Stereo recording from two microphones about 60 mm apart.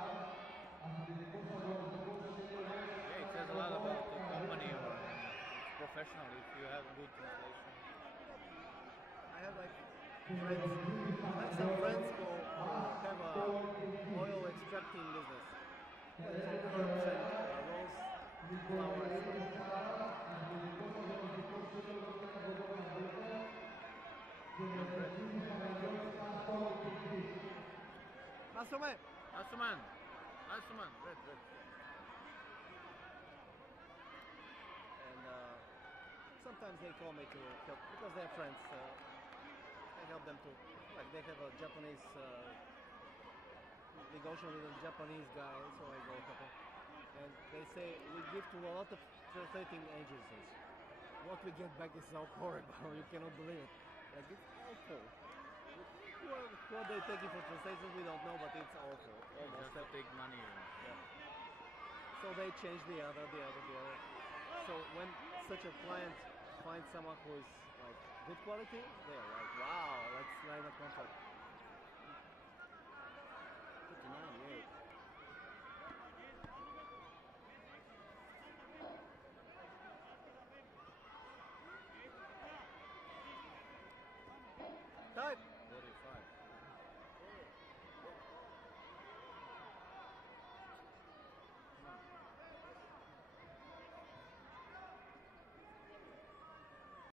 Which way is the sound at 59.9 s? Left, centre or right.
Left.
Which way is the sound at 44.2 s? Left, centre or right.
Centre.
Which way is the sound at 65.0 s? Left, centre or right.
Centre.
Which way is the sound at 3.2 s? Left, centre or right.
Left.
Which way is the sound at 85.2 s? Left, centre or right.
Right.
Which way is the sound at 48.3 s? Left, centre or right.
Centre.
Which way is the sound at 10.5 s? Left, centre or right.
Centre.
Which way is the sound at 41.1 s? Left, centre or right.
Centre.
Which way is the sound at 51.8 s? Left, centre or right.
Right.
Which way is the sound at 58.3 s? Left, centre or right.
Centre.